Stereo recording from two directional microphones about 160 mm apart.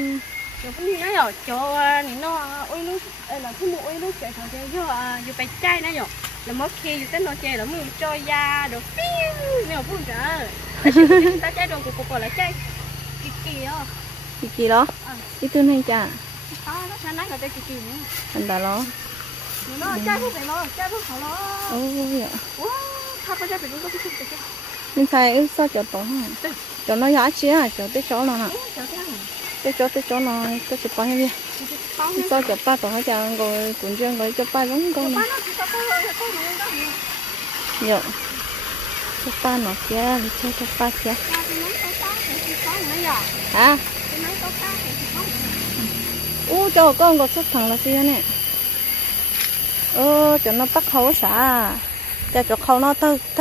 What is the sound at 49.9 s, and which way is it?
Speech, 20° right (ahead or behind).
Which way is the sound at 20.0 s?
5° left (ahead or behind).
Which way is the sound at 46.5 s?
35° right (ahead or behind).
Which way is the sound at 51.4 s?
5° right (ahead or behind).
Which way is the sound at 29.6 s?
20° right (ahead or behind).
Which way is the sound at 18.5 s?
25° right (ahead or behind).